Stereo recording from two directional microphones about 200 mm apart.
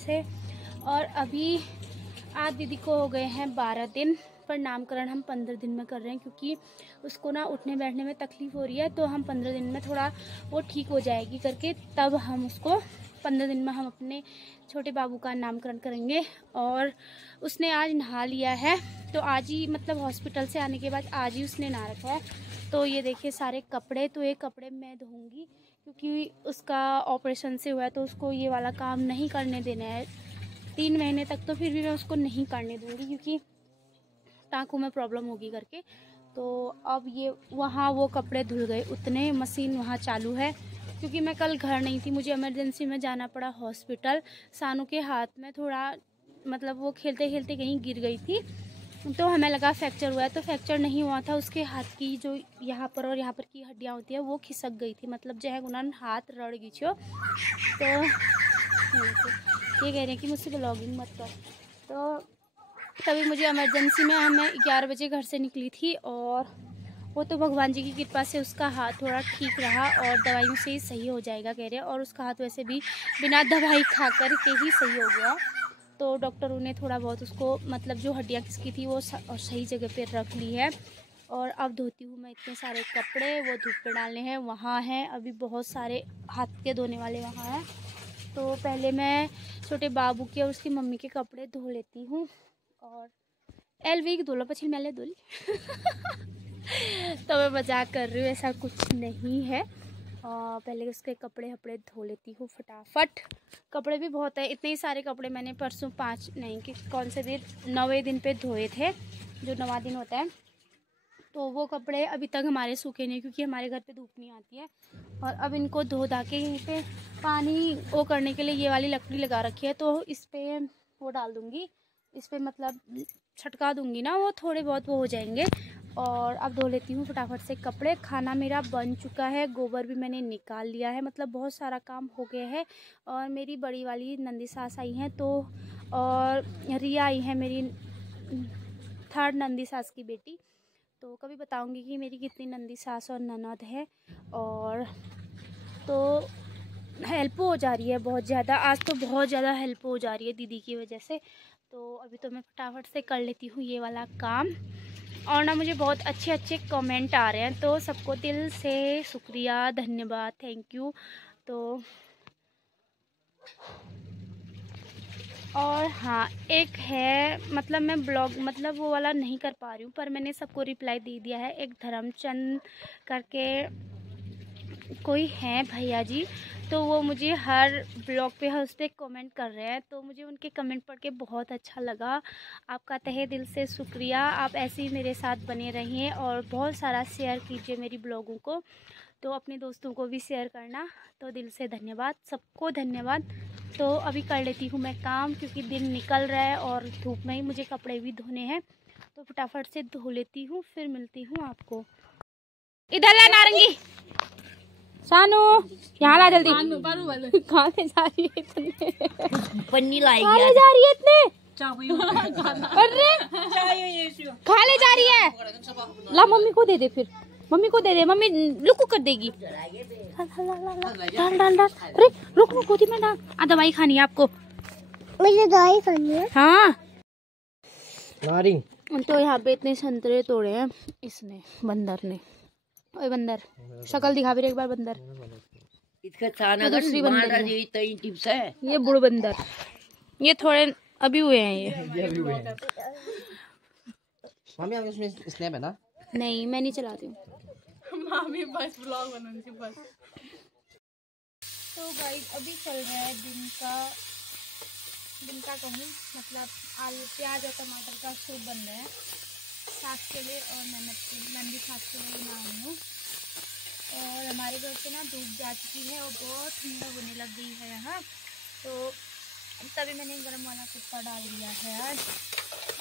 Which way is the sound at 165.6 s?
15° right (ahead or behind).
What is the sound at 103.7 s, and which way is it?
Speech, 10° right (ahead or behind).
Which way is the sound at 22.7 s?
Centre (ahead or behind).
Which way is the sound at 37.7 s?
Centre (ahead or behind).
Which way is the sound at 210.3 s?
15° right (ahead or behind).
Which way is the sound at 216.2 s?
15° right (ahead or behind).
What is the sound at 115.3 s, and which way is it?
Speech, 15° right (ahead or behind).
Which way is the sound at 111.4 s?
10° right (ahead or behind).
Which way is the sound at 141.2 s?
Centre (ahead or behind).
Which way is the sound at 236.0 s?
45° left (ahead or behind).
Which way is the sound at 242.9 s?
Centre (ahead or behind).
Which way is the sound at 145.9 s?
15° right (ahead or behind).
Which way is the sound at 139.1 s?
Centre (ahead or behind).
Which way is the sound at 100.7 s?
Centre (ahead or behind).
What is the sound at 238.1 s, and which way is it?
Speech, centre (ahead or behind).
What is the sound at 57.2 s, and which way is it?
Squawk, 15° right (ahead or behind).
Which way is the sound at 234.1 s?
15° right (ahead or behind).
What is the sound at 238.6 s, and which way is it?
Speech, 15° right (ahead or behind).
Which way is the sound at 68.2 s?
Centre (ahead or behind).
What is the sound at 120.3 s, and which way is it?
A woman's voice, 15° right (ahead or behind).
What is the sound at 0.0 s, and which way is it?
A woman's voice, centre (ahead or behind).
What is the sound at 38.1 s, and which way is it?
Speech, 10° left (ahead or behind).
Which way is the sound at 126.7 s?
Centre (ahead or behind).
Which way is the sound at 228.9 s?
10° left (ahead or behind).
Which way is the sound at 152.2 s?
5° right (ahead or behind).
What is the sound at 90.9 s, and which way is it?
Speech, centre (ahead or behind).